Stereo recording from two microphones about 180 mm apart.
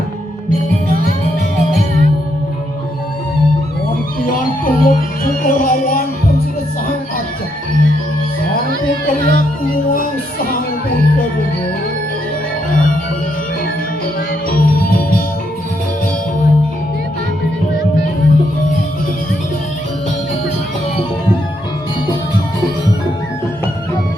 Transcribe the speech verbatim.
Wong tumut Sukurawan pun sudah sang ajak. Sang pukeriak muang sang pukeriak.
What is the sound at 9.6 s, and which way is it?
Music, 50° left (ahead or behind).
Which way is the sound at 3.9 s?
50° left (ahead or behind).